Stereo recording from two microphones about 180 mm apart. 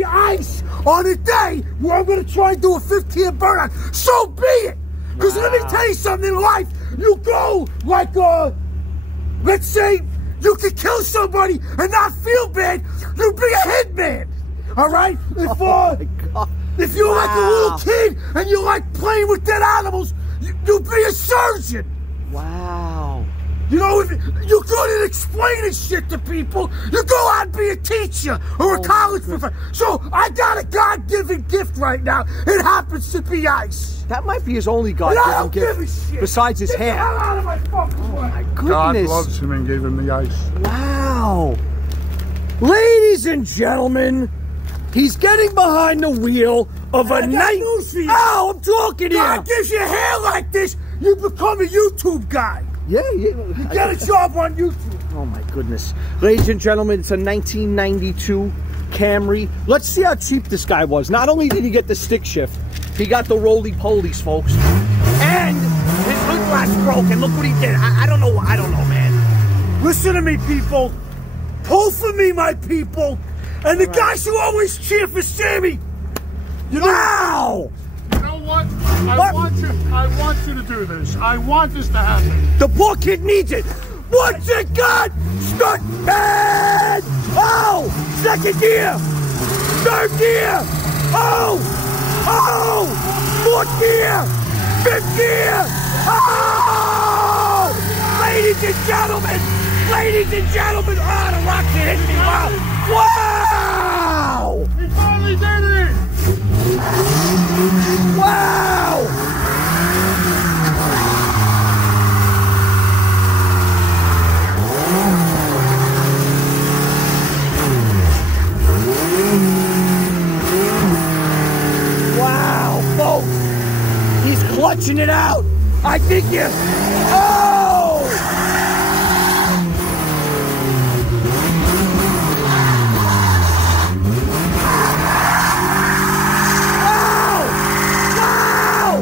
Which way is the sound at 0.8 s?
10° left (ahead or behind).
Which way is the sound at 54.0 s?
15° right (ahead or behind).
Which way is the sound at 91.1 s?
10° left (ahead or behind).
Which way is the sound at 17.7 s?
10° right (ahead or behind).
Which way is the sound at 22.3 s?
10° right (ahead or behind).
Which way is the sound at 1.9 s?
25° left (ahead or behind).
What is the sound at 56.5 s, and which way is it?
Speech, 10° right (ahead or behind).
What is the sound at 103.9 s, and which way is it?
Groan, 10° left (ahead or behind).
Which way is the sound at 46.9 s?
20° left (ahead or behind).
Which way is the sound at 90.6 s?
30° left (ahead or behind).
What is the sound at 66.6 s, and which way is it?
Speech, 10° left (ahead or behind).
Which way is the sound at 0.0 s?
25° left (ahead or behind).